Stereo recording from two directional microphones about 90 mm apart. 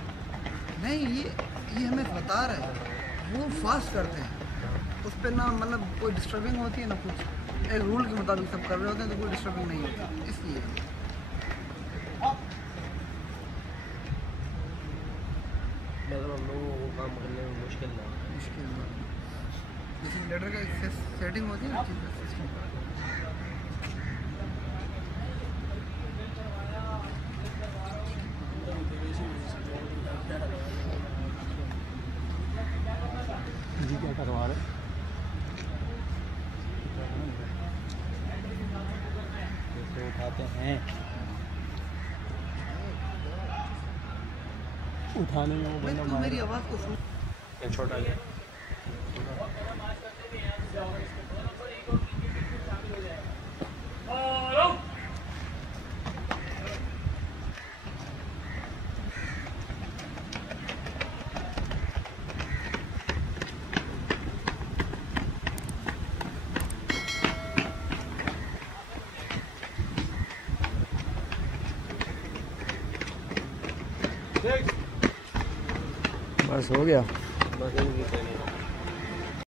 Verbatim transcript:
नहीं, ये ये हमें बता रहे हैं, वो फास्ट करते हैं, उस पर ना मतलब कोई डिस्टर्बिंग होती है ना कुछ, एक रूल के मुताबिक सब कर रहे होते हैं तो कोई डिस्टर्बिंग नहीं होती, इसलिए। मतलब हम लोगों को काम करने में मुश्किल ना मुश्किल ना जैसे लेटर का सेटिंग होती है ना चीज़ सिस्टम पर। जी क्या करवा रहे? जैसे उठाते हैं, उठाने में वो बंदा मार। मेरी आवाज़ को सुन। ये छोटा है। बस हो गया, बस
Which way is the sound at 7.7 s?
Centre (ahead or behind).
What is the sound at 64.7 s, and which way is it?
Run, 25° right (ahead or behind).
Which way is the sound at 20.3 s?
Centre (ahead or behind).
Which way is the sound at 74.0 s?
5° left (ahead or behind).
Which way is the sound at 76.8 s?
40° left (ahead or behind).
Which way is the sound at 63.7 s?
10° right (ahead or behind).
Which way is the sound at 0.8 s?
Centre (ahead or behind).